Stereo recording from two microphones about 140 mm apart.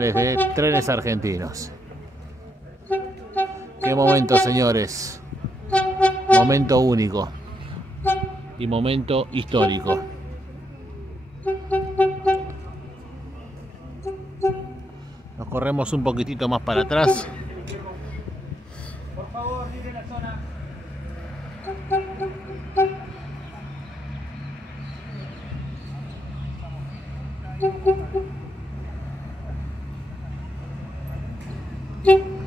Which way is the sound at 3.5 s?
20° right (ahead or behind).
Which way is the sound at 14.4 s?
20° left (ahead or behind).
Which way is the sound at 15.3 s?
20° right (ahead or behind).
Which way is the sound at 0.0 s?
20° right (ahead or behind).